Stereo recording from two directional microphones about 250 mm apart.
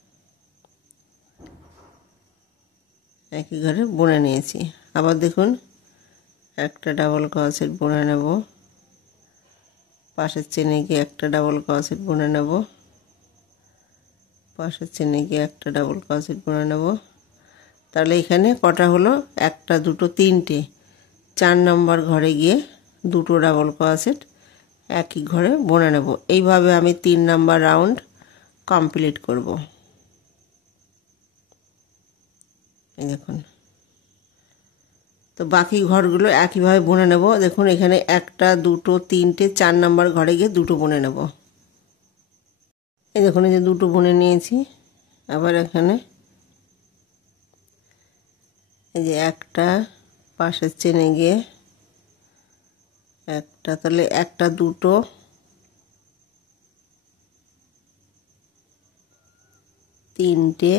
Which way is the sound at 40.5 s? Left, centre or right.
Left.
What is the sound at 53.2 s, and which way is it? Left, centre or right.
Speech, left.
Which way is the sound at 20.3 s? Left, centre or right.
Left.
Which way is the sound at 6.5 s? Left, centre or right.
Left.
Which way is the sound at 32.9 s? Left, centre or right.
Left.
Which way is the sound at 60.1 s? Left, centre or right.
Left.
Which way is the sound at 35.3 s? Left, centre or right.
Left.